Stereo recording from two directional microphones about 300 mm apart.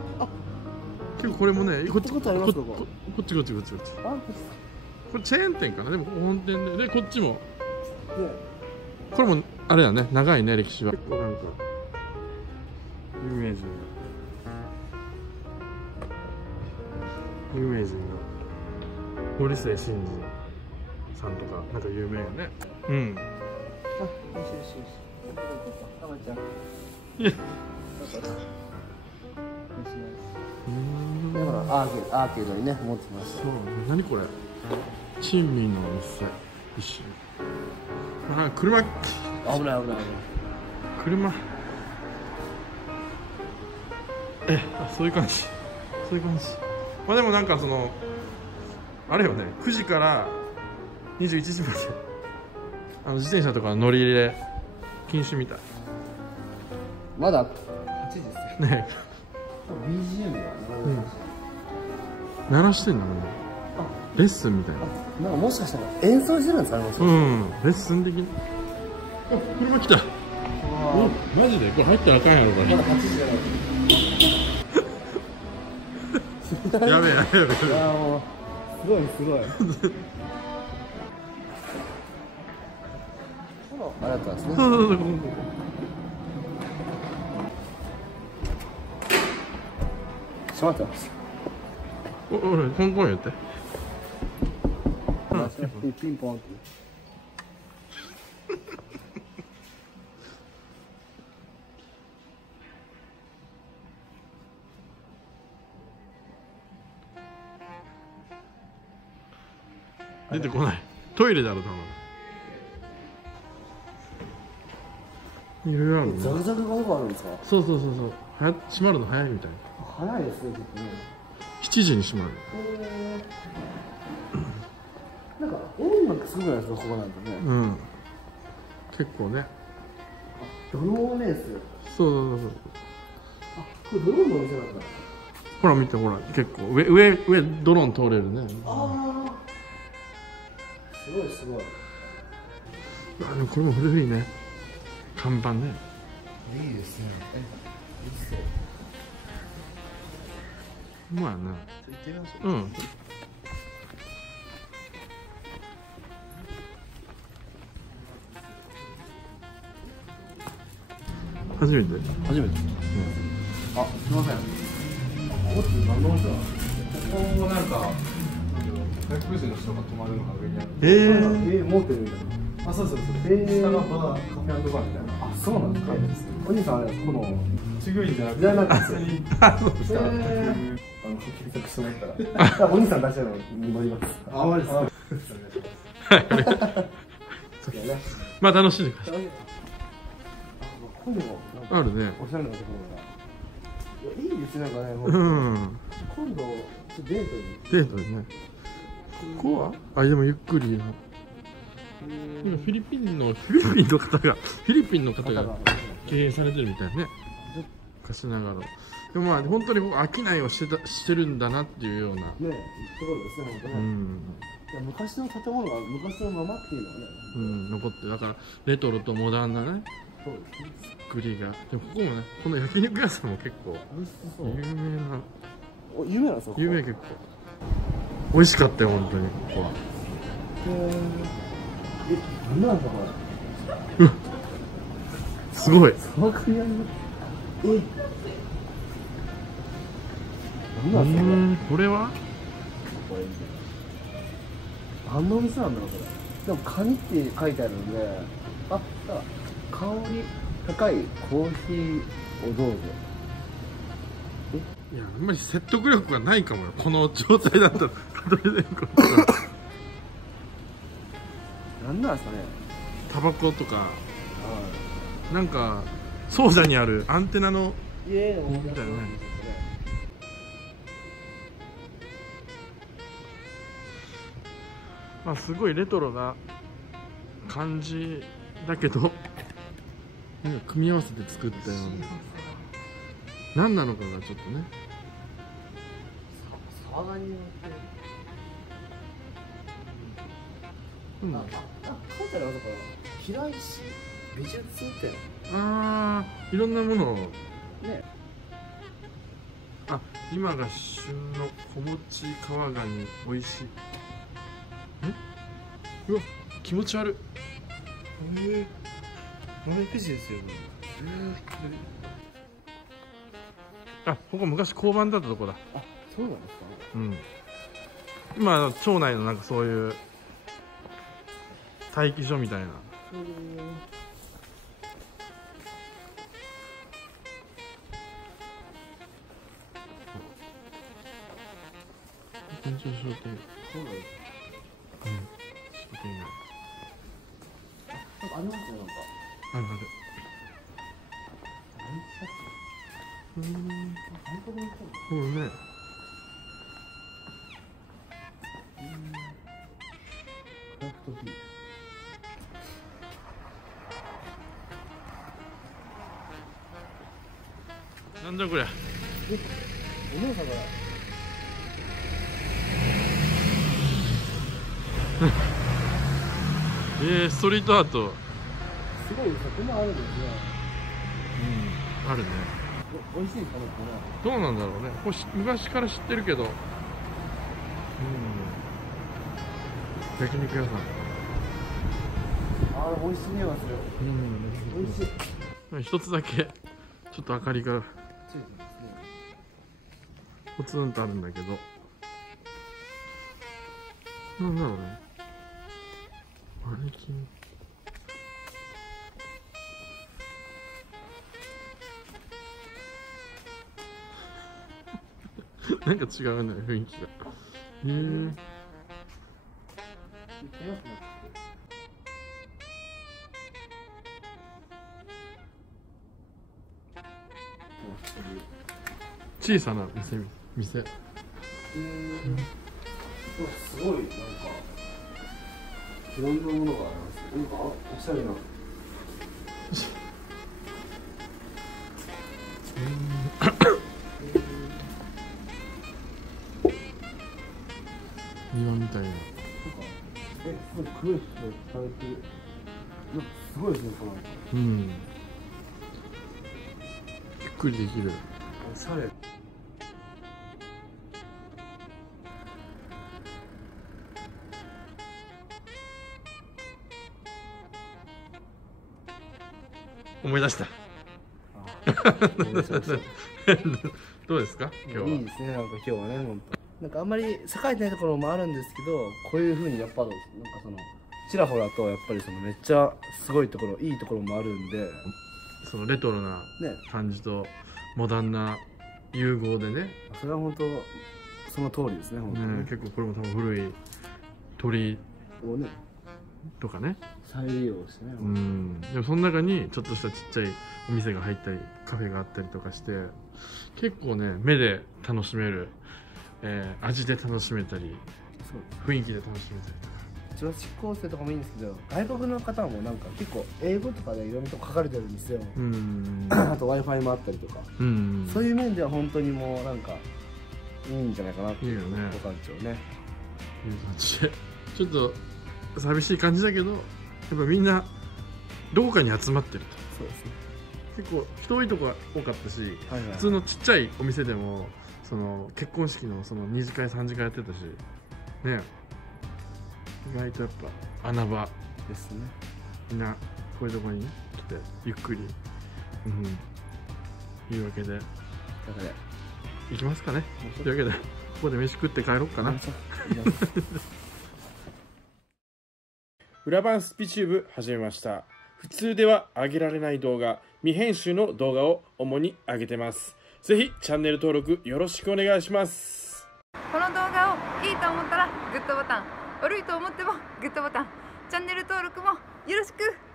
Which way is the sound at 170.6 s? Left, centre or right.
Centre.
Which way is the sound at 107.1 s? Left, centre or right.
Centre.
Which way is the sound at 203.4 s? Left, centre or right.
Centre.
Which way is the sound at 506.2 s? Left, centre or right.
Centre.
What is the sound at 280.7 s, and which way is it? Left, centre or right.
Speech, centre.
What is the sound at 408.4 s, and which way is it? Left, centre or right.
Music, centre.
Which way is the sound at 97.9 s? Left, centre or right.
Centre.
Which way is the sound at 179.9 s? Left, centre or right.
Centre.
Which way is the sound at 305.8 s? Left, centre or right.
Centre.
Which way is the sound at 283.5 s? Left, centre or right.
Centre.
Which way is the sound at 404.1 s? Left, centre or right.
Centre.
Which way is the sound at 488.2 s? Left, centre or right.
Centre.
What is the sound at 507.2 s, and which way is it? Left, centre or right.
Speech, centre.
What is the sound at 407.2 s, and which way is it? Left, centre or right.
Music, centre.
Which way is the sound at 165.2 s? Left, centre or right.
Centre.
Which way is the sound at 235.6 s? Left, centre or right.
Centre.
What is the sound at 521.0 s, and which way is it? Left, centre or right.
Speech, centre.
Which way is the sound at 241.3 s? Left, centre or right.
Centre.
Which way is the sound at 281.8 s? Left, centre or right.
Centre.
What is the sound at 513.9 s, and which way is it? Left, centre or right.
Speech, centre.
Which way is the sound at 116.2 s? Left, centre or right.
Centre.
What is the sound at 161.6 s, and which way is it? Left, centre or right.
Speech, centre.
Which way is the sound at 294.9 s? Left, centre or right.
Centre.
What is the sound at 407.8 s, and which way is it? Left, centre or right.
Music, centre.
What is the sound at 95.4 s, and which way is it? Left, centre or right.
Speech, centre.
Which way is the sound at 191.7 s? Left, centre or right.
Centre.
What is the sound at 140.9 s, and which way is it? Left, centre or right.
Speech, centre.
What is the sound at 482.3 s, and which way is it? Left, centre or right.
Speech, centre.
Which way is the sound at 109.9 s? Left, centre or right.
Centre.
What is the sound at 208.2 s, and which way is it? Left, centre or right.
Speech, centre.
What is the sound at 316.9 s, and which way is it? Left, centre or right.
Speech, centre.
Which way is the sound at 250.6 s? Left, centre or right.
Centre.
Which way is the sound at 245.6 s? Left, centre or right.
Centre.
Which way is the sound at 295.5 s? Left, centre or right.
Centre.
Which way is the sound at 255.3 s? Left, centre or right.
Centre.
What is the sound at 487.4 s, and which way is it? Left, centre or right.
Speech, centre.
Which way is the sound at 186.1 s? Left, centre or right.
Centre.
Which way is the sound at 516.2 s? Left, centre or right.
Centre.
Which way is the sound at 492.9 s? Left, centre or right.
Centre.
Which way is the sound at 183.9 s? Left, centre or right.
Centre.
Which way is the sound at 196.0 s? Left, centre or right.
Centre.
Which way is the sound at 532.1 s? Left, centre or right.
Centre.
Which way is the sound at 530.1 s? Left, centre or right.
Centre.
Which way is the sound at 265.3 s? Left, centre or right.
Centre.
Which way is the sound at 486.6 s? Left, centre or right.
Centre.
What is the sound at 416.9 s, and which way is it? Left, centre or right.
Music, centre.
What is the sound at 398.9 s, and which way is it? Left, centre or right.
Vehicle, centre.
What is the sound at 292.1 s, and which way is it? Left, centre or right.
Speech, centre.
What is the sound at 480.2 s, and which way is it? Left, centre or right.
Speech, centre.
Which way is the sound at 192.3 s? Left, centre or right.
Centre.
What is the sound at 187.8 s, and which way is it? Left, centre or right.
Speech, centre.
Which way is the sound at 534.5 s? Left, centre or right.
Centre.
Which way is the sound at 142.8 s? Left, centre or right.
Centre.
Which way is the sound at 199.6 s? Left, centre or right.
Centre.